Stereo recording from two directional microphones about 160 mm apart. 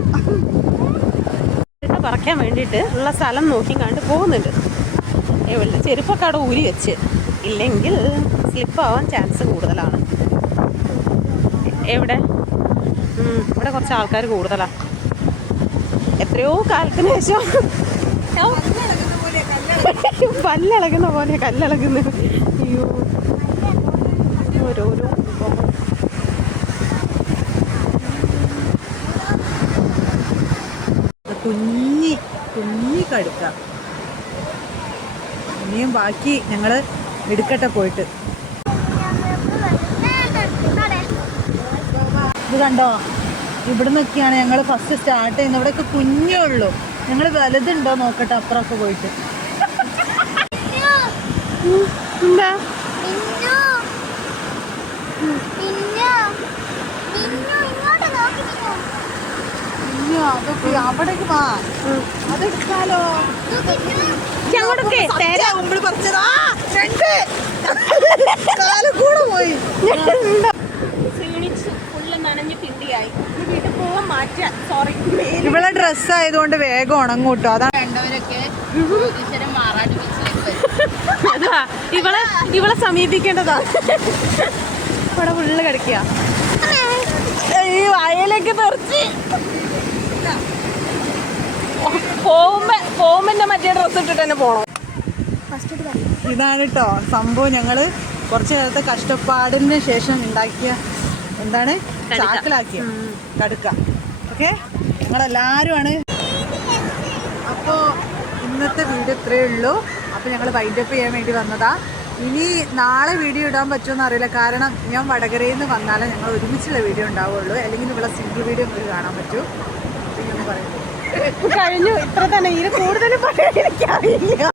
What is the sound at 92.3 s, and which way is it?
Speech, centre (ahead or behind).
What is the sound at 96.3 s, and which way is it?
Speech, 35° right (ahead or behind).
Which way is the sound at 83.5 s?
15° left (ahead or behind).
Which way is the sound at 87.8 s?
Centre (ahead or behind).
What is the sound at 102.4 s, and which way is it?
Speech, 40° right (ahead or behind).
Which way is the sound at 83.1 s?
5° left (ahead or behind).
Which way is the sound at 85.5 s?
15° left (ahead or behind).